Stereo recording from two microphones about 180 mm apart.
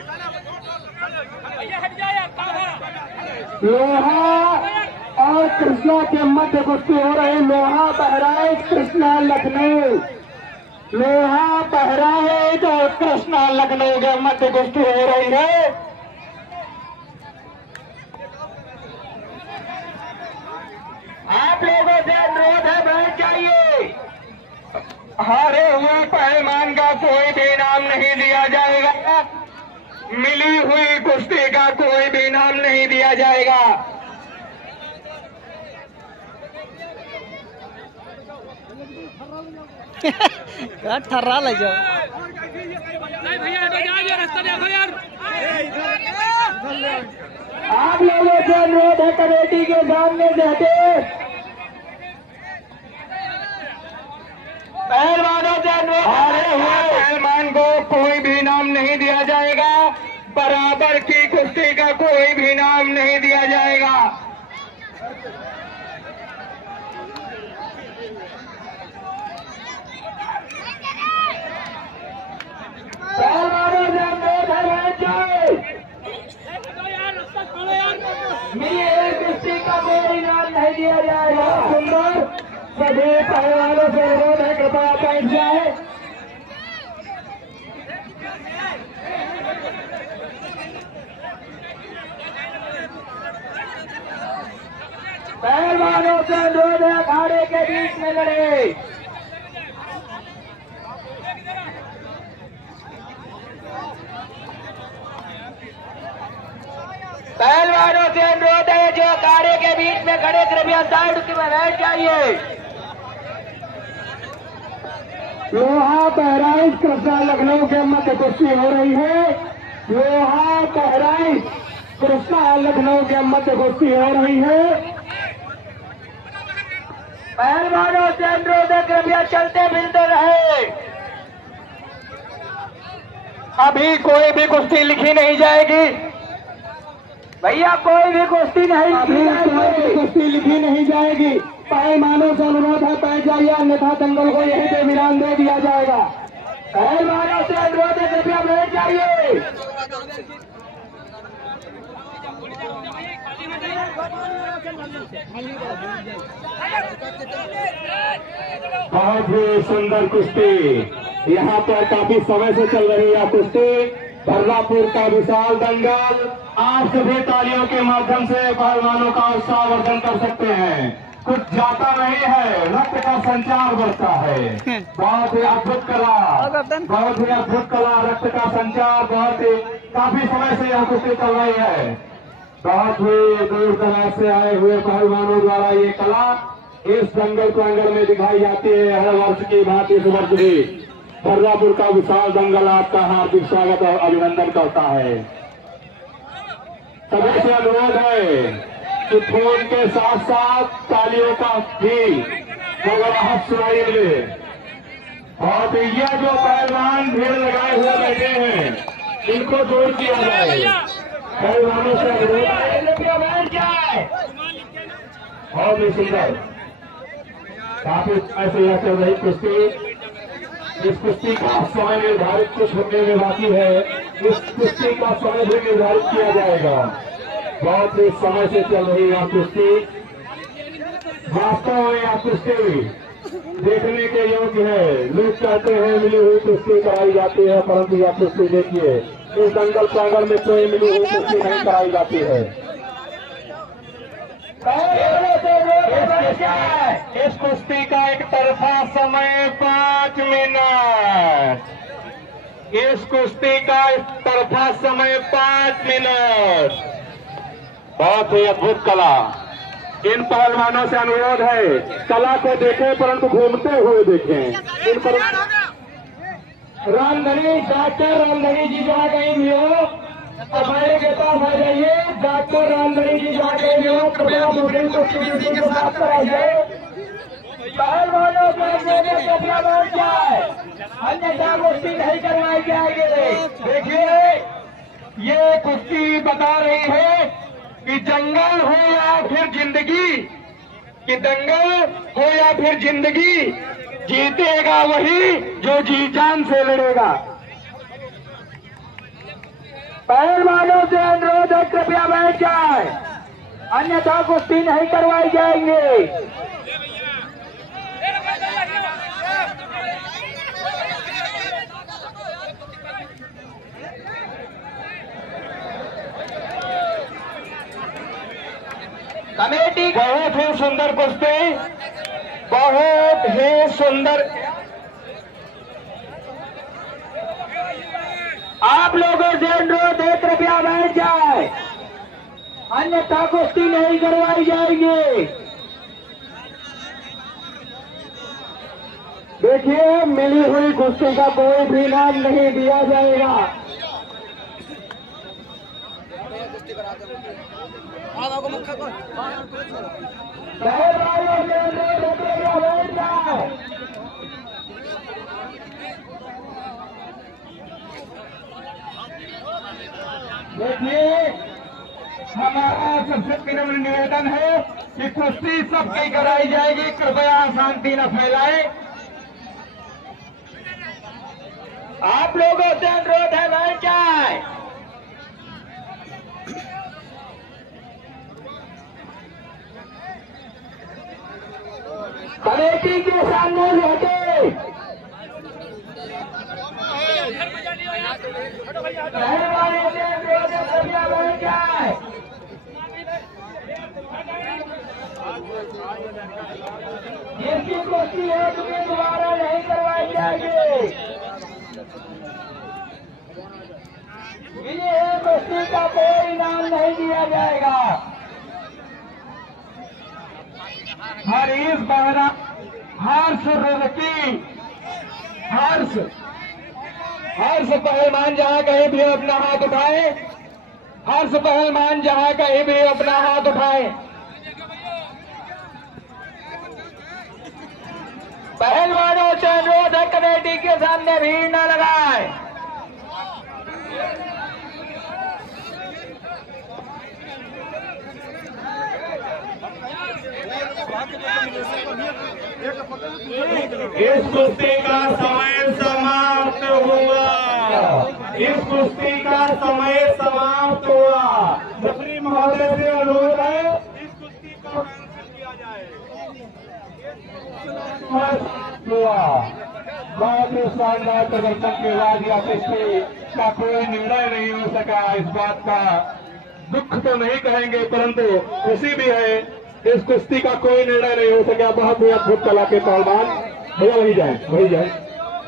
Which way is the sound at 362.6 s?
65° left (ahead or behind).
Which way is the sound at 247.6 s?
60° left (ahead or behind).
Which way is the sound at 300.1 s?
5° left (ahead or behind).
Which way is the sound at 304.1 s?
20° left (ahead or behind).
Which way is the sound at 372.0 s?
55° left (ahead or behind).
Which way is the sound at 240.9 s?
50° left (ahead or behind).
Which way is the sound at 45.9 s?
20° left (ahead or behind).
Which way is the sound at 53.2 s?
70° left (ahead or behind).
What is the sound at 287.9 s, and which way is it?
A man's voice, 75° left (ahead or behind).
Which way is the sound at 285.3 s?
70° left (ahead or behind).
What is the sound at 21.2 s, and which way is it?
A man's voice, 90° left.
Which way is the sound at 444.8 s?
35° left (ahead or behind).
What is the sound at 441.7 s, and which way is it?
Speech, 65° left (ahead or behind).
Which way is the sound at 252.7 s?
70° left (ahead or behind).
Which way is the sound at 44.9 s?
10° left (ahead or behind).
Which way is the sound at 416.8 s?
65° left (ahead or behind).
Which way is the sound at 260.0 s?
25° left (ahead or behind).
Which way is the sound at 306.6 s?
45° left (ahead or behind).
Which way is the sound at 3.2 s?
65° left (ahead or behind).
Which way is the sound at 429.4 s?
35° left (ahead or behind).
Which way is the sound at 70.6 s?
45° left (ahead or behind).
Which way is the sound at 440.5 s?
50° left (ahead or behind).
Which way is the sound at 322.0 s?
50° left (ahead or behind).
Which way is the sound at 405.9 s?
10° left (ahead or behind).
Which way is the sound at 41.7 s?
75° left (ahead or behind).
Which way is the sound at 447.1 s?
30° right (ahead or behind).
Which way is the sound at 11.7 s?
25° left (ahead or behind).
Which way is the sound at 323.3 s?
55° left (ahead or behind).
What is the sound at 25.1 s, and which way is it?
A man's voice, 70° left (ahead or behind).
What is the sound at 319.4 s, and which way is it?
A man's voice, 20° left (ahead or behind).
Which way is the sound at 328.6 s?
35° left (ahead or behind).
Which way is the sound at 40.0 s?
Centre (ahead or behind).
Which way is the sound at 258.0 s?
50° left (ahead or behind).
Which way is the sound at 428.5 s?
60° left (ahead or behind).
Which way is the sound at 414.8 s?
45° left (ahead or behind).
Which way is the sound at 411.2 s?
65° left (ahead or behind).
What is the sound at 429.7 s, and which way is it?
Speech, 60° left (ahead or behind).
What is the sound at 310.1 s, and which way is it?
Hubbub, 45° left (ahead or behind).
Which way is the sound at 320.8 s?
40° left (ahead or behind).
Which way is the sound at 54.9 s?
35° left (ahead or behind).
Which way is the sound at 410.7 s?
65° left (ahead or behind).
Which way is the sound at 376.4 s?
15° left (ahead or behind).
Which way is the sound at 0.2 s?
65° left (ahead or behind).